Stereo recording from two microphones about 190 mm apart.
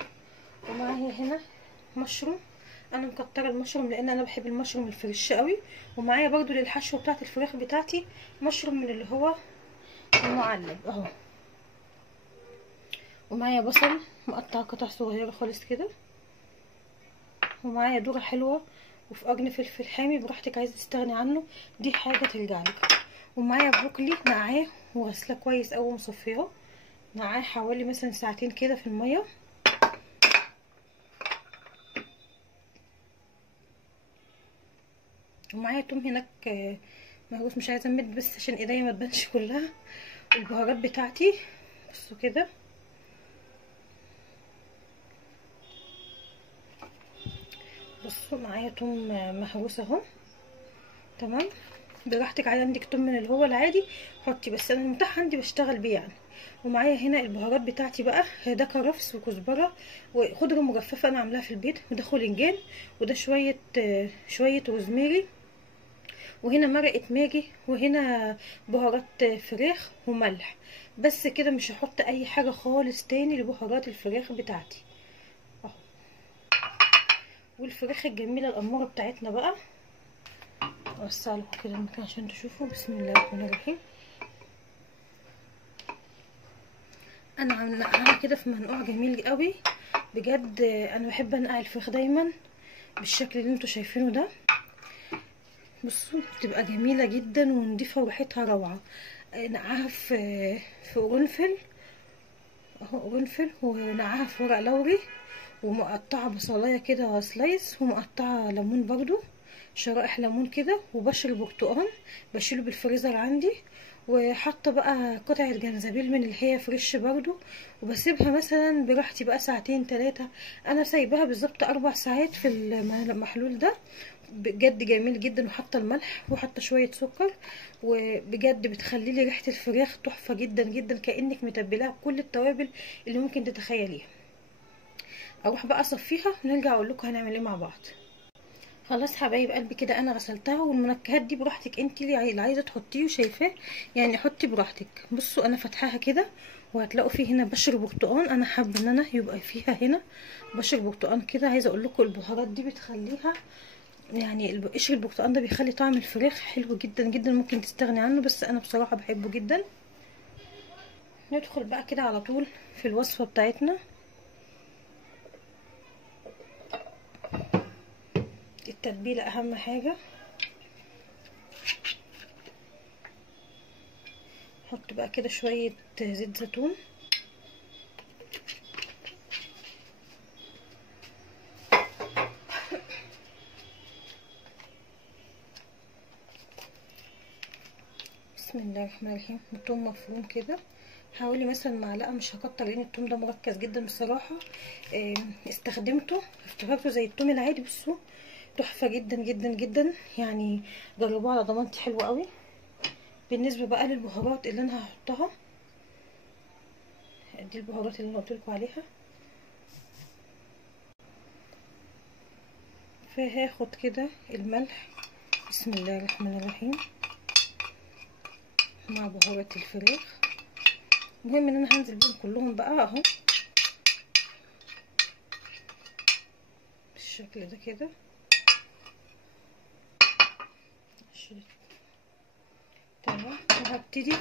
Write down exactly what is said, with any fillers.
ومعايا هنا مشروم، انا مكتره المشروم لان انا بحب المشروم الفريش قوي. ومعايا برضو للحشو بتاعت الفراخ بتاعتي مشروم من اللي هو المعلب اهو. ومعايا بصل مقطع قطع صغيره خالص كده. ومعايا ذره حلوه وفي قرن فلفل حامي براحتك عايزه تستغني عنه، دي حاجه ترجعلك. ومعايا بروكلي نقعاه وغسله كويس قوي ومصفيه، نقعاه حوالي مثلا ساعتين كده في الميه. ومعايا توم هناك مهروس مش عايزه امد بس عشان ايديا ما تبانش كلها. البهارات بتاعتي بصوا كده، بصوا معايا توم مهروس اهو تمام. براحتك عايزه عندك توم من اللي هو العادي حطي، بس انا المتاح عندي بشتغل بيه يعني. ومعايا هنا البهارات بتاعتي بقى، ده كرفس وكزبره وخضره مجففه انا عاملاها في البيت، وده خولنجان، وده شويه شويه روزماري، وهنا مرقه ماجي، وهنا بهارات فراخ وملح. بس كده مش هحط اي حاجه خالص تاني لبهارات الفراخ بتاعتي اهو. والفراخ الجميله الاموره بتاعتنا بقى اوسع لكم كده المكان عشان تشوفوا. بسم الله الرحمن الرحيم. انا عامله كده في منقوع جميل قوي بجد. انا بحب انقع الفراخ دايما بالشكل اللي انتوا شايفينه ده. بصوا بتبقى جميله جدا ونضيفه وريحتها روعه. نقعها في في قرنفل اهو، قرنفل، ونقعها في ورق لوري، ومقطعه بصلايه كده سلايس، ومقطعه ليمون برضو شرائح ليمون كده، وبشر برتقال بشيله بالفريزر عندي، وحاطه بقى قطعه جنزبيل من اللي هي فريش برضو، وبسيبها مثلا براحتي بقى ساعتين ثلاثه. انا سايباها بالظبط اربع ساعات في المحلول ده بجد جميل جدا. وحاطه الملح وحاطه شويه سكر، وبجد بتخلي لي ريحه الفراخ تحفه جدا جدا، كانك متبلاها بكل التوابل اللي ممكن تتخيليها. اروح بقى اصفيها ونرجع اقول لكم هنعمل ايه مع بعض. خلاص حبايب قلبي كده انا غسلتها. والمنكهات دي براحتك انت اللي عايزه تحطيه وشايفاه يعني، حطي براحتك. بصوا انا فاتحاها كده وهتلاقوا فيه هنا بشر برتقان، انا حابه ان انا يبقى فيها هنا بشر برتقان كده. عايزه اقول لكم البهارات دي بتخليها يعني، قشر البرتقان ده بيخلي طعم الفراخ حلو جدا جدا، ممكن تستغني عنه بس انا بصراحه بحبه جدا. ندخل بقى كده على طول في الوصفه بتاعتنا. التتبيله اهم حاجه. نحط بقى كده شويه زيت زيتون، بسم الله الرحمن الرحيم. توم مفروم كده حوالي مثلا معلقه، مش هكتر لان التوم ده مركز جدا بصراحه. استخدمته افتكرته زي التوم العادي. بصوا تحفه جدا جدا جدا يعني، جربوها على ضمانتي حلوه قوي. بالنسبه بقى للبهارات اللي انا هحطها، دي البهارات اللي انا قلت لكم عليها. فهاخد كده الملح بسم الله الرحمن الرحيم مع بهارات الفراخ. المهم ان انا هنزل بيهم كلهم بقى اهو بالشكل ده كده. تمام وهبتدي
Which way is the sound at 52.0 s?
45° left (ahead or behind).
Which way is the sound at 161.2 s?
40° left (ahead or behind).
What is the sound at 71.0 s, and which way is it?
A woman's voice, 45° left (ahead or behind).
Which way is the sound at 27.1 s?
30° left (ahead or behind).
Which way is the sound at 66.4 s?
40° left (ahead or behind).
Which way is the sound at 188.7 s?
55° left (ahead or behind).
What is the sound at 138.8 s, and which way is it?
A woman's voice, 35° left (ahead or behind).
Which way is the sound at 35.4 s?
45° left (ahead or behind).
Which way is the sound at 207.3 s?
40° left (ahead or behind).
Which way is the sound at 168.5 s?
45° left (ahead or behind).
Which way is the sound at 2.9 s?
40° left (ahead or behind).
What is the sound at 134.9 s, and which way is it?
A woman's voice, 55° left (ahead or behind).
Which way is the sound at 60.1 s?
45° left (ahead or behind).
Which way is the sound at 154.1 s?
60° left (ahead or behind).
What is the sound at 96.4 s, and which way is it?
A woman's voice, 55° left (ahead or behind).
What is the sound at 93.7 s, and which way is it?
A woman's voice, 45° left (ahead or behind).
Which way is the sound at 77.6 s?
45° left (ahead or behind).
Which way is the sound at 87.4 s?
60° left (ahead or behind).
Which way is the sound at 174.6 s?
45° left (ahead or behind).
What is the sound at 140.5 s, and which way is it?
Speech, 50° left (ahead or behind).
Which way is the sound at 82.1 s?
35° left (ahead or behind).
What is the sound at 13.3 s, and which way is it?
Speech, 30° left (ahead or behind).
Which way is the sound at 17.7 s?
30° left (ahead or behind).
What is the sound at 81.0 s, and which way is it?
Speech, 20° left (ahead or behind).